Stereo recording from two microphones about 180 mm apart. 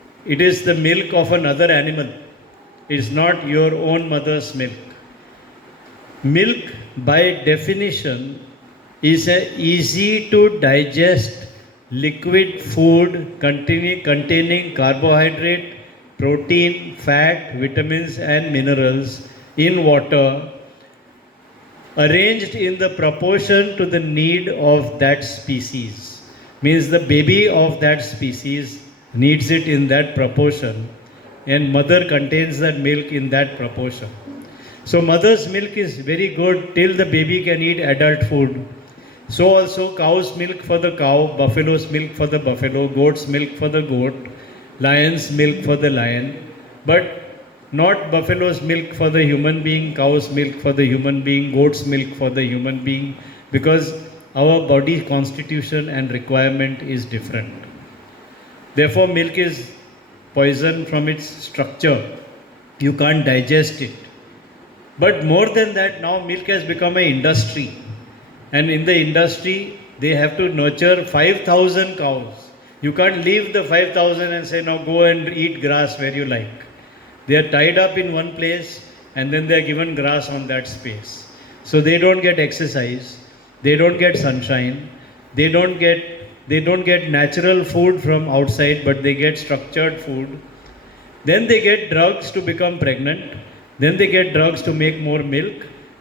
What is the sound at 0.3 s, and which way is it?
Speech, 55° left (ahead or behind).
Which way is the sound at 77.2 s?
55° left (ahead or behind).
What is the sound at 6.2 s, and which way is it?
Speech, 55° left (ahead or behind).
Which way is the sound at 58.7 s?
55° left (ahead or behind).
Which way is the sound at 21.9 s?
55° left (ahead or behind).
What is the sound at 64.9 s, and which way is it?
A man's voice, 55° left (ahead or behind).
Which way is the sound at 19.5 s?
55° left (ahead or behind).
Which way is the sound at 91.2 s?
55° left (ahead or behind).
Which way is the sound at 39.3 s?
55° left (ahead or behind).